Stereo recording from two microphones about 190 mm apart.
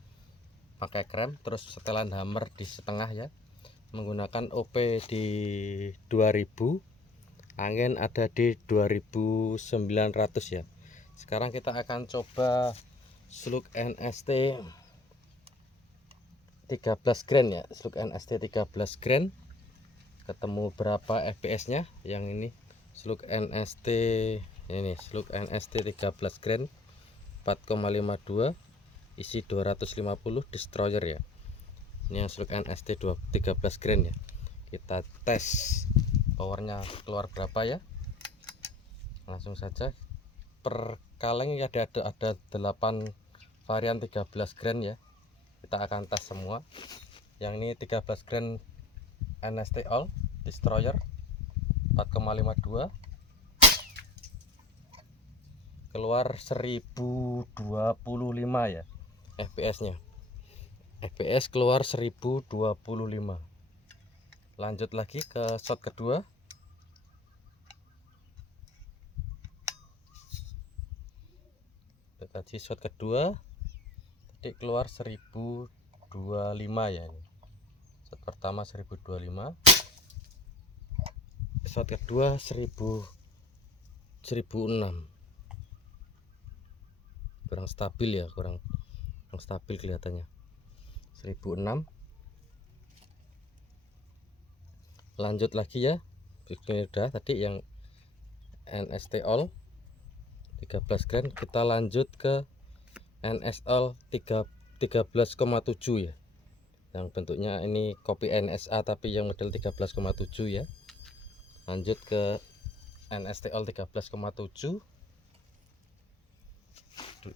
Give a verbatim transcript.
pakai krem, terus setelan hammer di setengah ya, menggunakan O P di dua ribu, angin ada di dua ribu sembilan ratus ya. Sekarang kita akan coba slug N S T tiga belas grand ya, slug N S T tiga belas grand, ketemu berapa F P S nya. Yang ini slug N S T, ini slug N S T tiga belas grand, empat koma lima dua, isi dua ratus lima puluh, destroyer ya. Ini yang slug N S T tiga belas grand ya. Kita tes powernya keluar berapa ya, langsung saja. Per kaleng ya ada ada delapan varian tiga belas grand ya, kita akan tes semua. Yang ini tiga belas grand N S T all destroyer empat koma lima dua, keluar seribu dua puluh lima ya F P S nya. F P S keluar seribu dua puluh lima. Lanjut lagi ke shot kedua. Tadi shot kedua tadi keluar seribu dua puluh lima ya. Ini shot pertama seribu dua puluh lima, shot kedua seribu enam. Kurang stabil ya, kurang, kurang stabil kelihatannya. seribu enam. Lanjut lagi ya, ini udah tadi yang N S T all tiga belas grand, kita lanjut ke N S all tiga belas koma tujuh ya, yang bentuknya ini kopi N S A tapi yang model tiga belas koma tujuh ya. Lanjut ke N S T all tiga belas koma tujuh,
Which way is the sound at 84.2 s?
35° left (ahead or behind).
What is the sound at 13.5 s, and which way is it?
Speech, 40° left (ahead or behind).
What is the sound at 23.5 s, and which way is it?
Speech, 35° left (ahead or behind).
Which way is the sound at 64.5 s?
30° left (ahead or behind).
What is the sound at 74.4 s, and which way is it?
Speech, 30° left (ahead or behind).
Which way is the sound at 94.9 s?
30° left (ahead or behind).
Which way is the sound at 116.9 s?
30° left (ahead or behind).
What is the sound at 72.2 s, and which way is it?
Speech, 30° left (ahead or behind).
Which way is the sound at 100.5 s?
30° left (ahead or behind).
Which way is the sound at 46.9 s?
30° left (ahead or behind).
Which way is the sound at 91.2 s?
20° left (ahead or behind).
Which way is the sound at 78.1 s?
30° left (ahead or behind).